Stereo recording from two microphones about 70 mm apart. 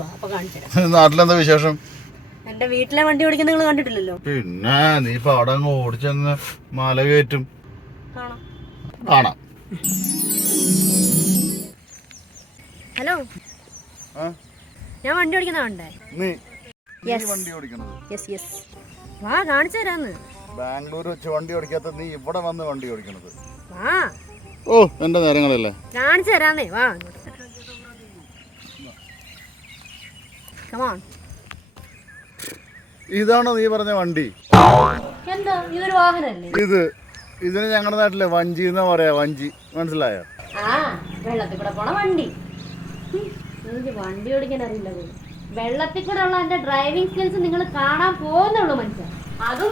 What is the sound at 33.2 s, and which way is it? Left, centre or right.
Speech, left.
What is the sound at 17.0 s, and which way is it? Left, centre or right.
Speech, right.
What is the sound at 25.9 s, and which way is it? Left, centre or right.
Speech, left.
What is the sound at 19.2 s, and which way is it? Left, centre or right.
Speech, left.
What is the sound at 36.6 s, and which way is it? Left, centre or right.
Speech, left.